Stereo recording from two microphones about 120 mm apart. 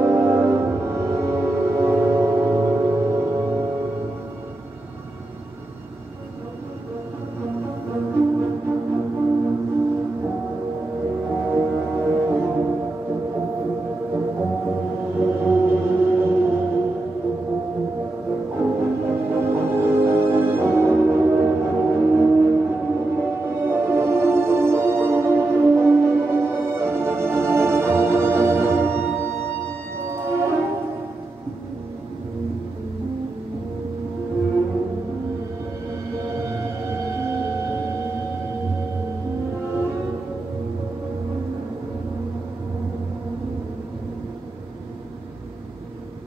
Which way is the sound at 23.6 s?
20° right (ahead or behind).